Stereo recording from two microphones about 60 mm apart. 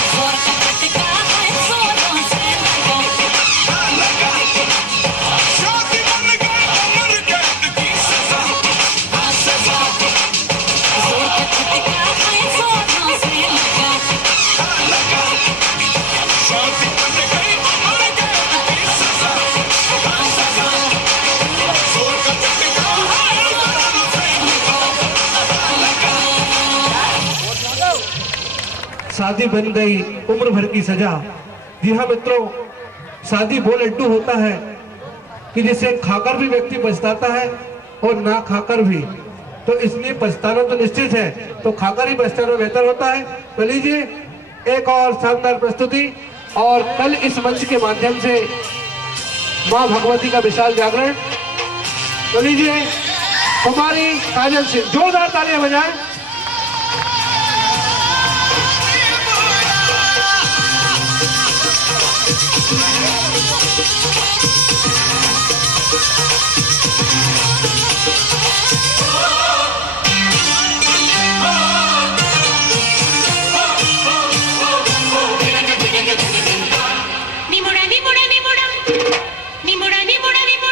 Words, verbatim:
शादी बन गई उम्र भर की सजा। जी हाँ मित्रों, शादी वो लड्डू होता है कि जिसे खाकर भी व्यक्ति पछताता है और ना खाकर भी, तो इसलिए पछताना तो निश्चित है, तो खाकर ही पछताना बेहतर होता है। तो लीजिए एक और शानदार प्रस्तुति। और कल इस मंच के माध्यम से माँ भगवती का विशाल जागरण। तो लीजिए कुमारी काजल सिंह, जोरदार तालियां बजाएं।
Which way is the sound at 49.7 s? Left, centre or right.
Right.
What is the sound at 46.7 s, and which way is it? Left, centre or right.
A man's voice, right.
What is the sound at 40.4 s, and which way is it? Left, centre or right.
A man's voice, right.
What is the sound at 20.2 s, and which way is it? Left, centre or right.
Music, right.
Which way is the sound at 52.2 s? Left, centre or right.
Right.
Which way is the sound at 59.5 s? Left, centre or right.
Right.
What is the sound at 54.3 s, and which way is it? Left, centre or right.
A man's voice, right.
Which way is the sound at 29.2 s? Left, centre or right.
Right.